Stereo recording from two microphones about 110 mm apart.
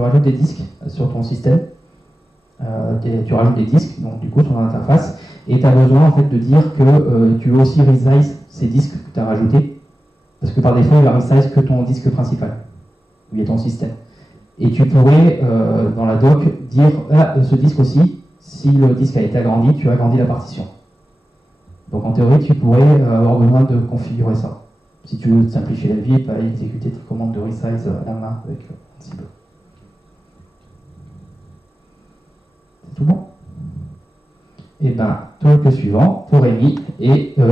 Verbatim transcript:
Tu rajoutes des disques sur ton système, euh, tu rajoutes des disques, donc du coup sur l'interface, et tu as besoin en fait de dire que euh, tu veux aussi resize ces disques que tu as rajoutés, parce que par défaut il va resize que ton disque principal, où il y a ton système. Et tu pourrais, euh, dans la doc, dire ah, ce disque aussi, si le disque a été agrandi, tu agrandis la partition. Donc en théorie, tu pourrais euh, avoir besoin de configurer ça. Si tu veux te simplifier la vie et pas exécuter tes commandes de resize à la main avec Ansible. C'est tout bon. Et bien, talk suivant pour Rémi et euh,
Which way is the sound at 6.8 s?
35° left (ahead or behind).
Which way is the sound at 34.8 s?
35° left (ahead or behind).